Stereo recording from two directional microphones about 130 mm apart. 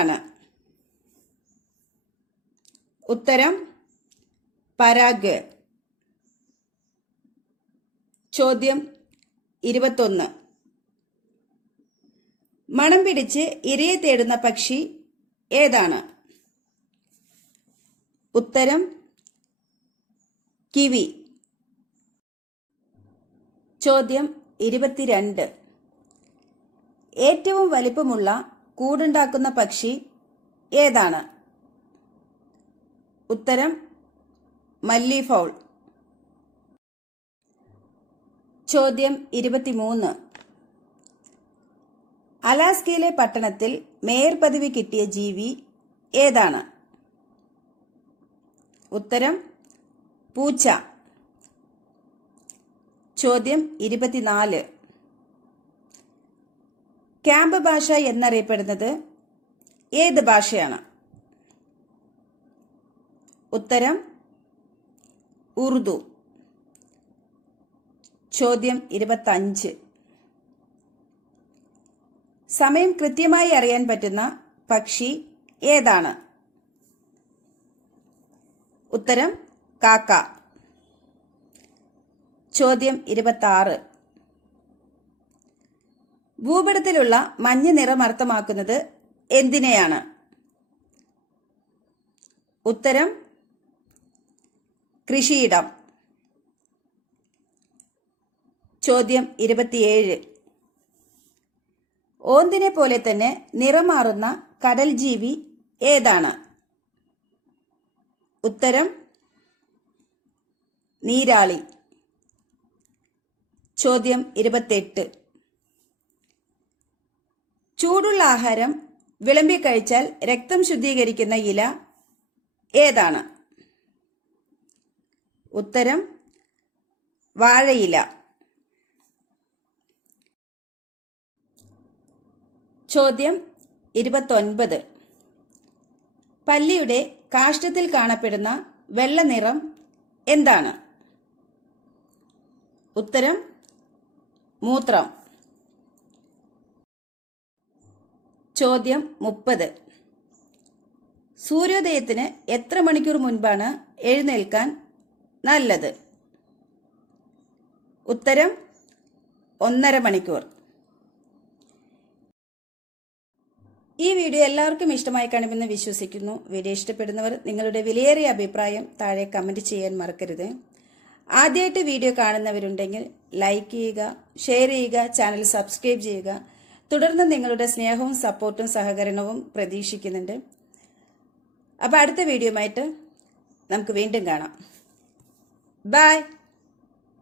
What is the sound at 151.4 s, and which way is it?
A woman's voice, 45° right (ahead or behind).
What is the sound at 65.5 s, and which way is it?
A woman's voice, 35° right (ahead or behind).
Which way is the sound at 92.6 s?
35° right (ahead or behind).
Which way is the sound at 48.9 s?
35° right (ahead or behind).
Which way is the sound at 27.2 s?
35° right (ahead or behind).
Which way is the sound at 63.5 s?
40° right (ahead or behind).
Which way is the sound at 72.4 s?
35° right (ahead or behind).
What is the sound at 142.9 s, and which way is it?
A woman's voice, 45° right (ahead or behind).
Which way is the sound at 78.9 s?
35° right (ahead or behind).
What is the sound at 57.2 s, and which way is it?
A woman's voice, 40° right (ahead or behind).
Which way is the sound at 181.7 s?
50° right (ahead or behind).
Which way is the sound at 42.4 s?
40° right (ahead or behind).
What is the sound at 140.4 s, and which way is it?
A woman's voice, 50° right (ahead or behind).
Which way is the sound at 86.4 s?
35° right (ahead or behind).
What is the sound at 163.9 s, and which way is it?
A woman's voice, 45° right (ahead or behind).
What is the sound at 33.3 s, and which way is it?
A woman's voice, 35° right (ahead or behind).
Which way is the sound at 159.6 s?
45° right (ahead or behind).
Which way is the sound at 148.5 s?
45° right (ahead or behind).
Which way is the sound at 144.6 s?
40° right (ahead or behind).